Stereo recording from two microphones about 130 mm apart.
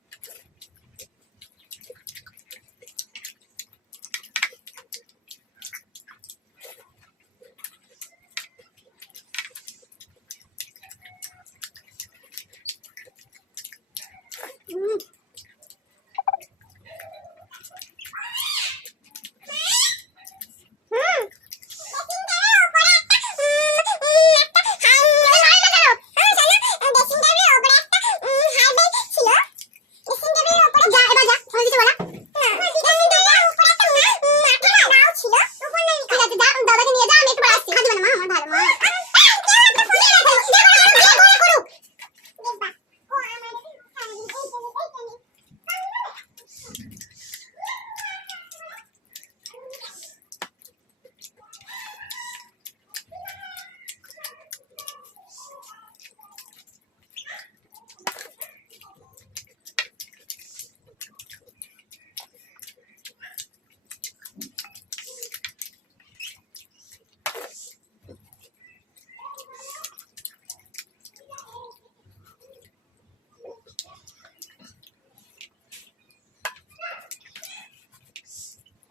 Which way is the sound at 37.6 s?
20° left (ahead or behind).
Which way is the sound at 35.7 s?
5° right (ahead or behind).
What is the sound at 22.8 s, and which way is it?
Synthetic singing, 10° right (ahead or behind).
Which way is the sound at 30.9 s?
20° left (ahead or behind).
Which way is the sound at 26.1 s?
55° left (ahead or behind).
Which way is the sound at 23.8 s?
25° left (ahead or behind).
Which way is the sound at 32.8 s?
55° left (ahead or behind).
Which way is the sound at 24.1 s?
40° left (ahead or behind).